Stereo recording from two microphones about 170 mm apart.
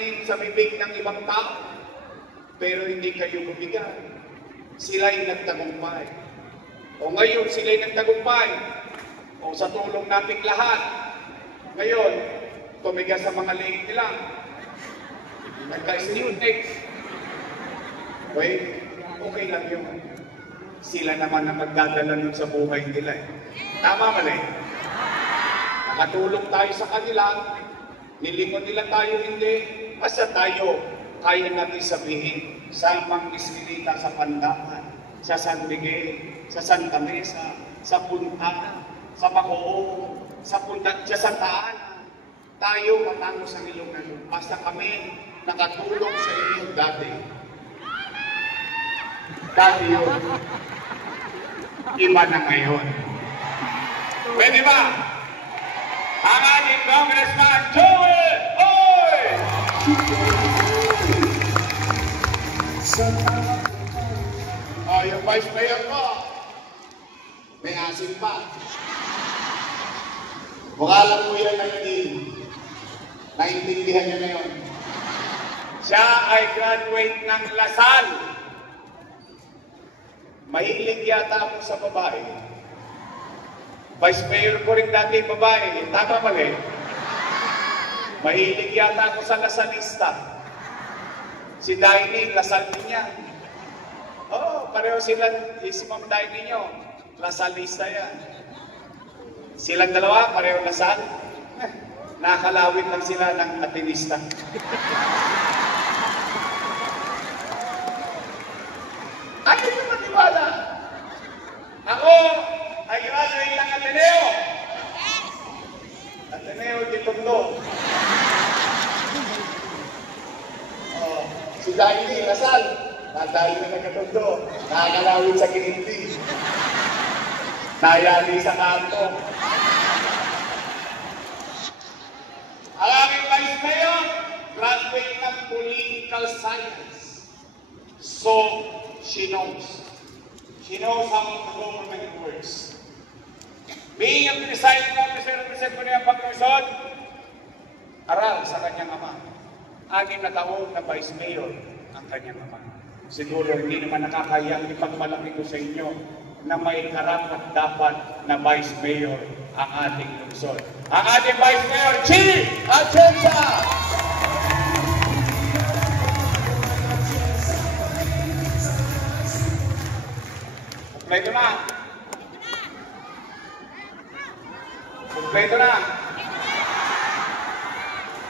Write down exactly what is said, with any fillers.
sa bibig ng ibang tao, pero hindi kayo bumigay. Sila'y nagtagumpay. O ngayon, sila'y nagtagumpay. O sa tulong nating lahat, ngayon, tumigas sa mga leeg nila. Nagka-stimulic. Wait, okay lang yun. Sila naman ang magdadala nun sa buhay nila eh. Tama mali? Nakatulong tayo sa kanila, nilingon nila tayo hindi, basta tayo, kaya natin sabihin, sa Mang Iskinita sa Pandakan, sa San Miguel, sa Santa Mesa, sa Punta, sa Bacoor, sa Punta, sa Santa Ana, tayo matano sa ilong na yun. Basta kami nakatulong sa inyo dati. Dati yun. Iba na ngayon. Pwede ba? Ang ating Congressman Joel Oy! Oh, yung Vice Mayor ko, may asin pa. Mukha lang mo yan na yun. Naintindihan niya na yun. Siya ay graduate ng Lasal. Mahilig yata ako sa babae. Vice Mayor ko rin dati babae. Tama mali? Mahilig yata ako sa Lasalista. Si Daini, Lasal niya. Oo, oh, pareho sila. Si Ma'am Daini nyo, Lasalista yan. Silang dalawa, pareho Lasal. Eh, nakalawin lang sila ng Atenista. Ayaw nyo maniwala. Ako ay graduate ng Ateneo. Ateneo de Tondo. Oh, si Daini, Lasal. Natayo na nagkatondo. Nakakalawin sa Kinindi. Nayali sa kanto. Ang aming Vice Mayor, graduate ng Political Science. So, she knows. She knows how the government works. Being a presiding officer of the Symphony of Pag-Luzon, aral sa kanyang ama. Anim na taon na Vice Mayor ang kanyang ama. Siguro hindi naman nakakayang ipagmalaki ko sa inyo na may karapat dapat na Vice Mayor ang ating Luzon. Ang ating Vice Mayor, Chief Atienza! Kompleto na. Kompleto na.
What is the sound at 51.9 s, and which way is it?
A man's voice, 35° right (ahead or behind).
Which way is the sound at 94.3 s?
40° right (ahead or behind).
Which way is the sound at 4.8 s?
25° right (ahead or behind).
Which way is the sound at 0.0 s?
30° right (ahead or behind).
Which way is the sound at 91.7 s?
40° right (ahead or behind).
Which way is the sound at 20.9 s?
30° right (ahead or behind).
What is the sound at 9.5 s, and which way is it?
A man's voice, 30° right (ahead or behind).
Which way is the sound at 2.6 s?
30° right (ahead or behind).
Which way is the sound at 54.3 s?
30° right (ahead or behind).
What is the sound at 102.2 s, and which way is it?
A man's voice, 40° right (ahead or behind).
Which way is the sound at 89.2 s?
40° right (ahead or behind).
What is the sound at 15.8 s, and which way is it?
A man's voice, 30° right (ahead or behind).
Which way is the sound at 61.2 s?
10° left (ahead or behind).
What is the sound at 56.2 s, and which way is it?
A man's voice, 35° right (ahead or behind).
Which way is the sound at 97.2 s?
40° right (ahead or behind).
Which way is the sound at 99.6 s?
35° right (ahead or behind).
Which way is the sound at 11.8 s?
30° right (ahead or behind).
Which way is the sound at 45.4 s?
40° right (ahead or behind).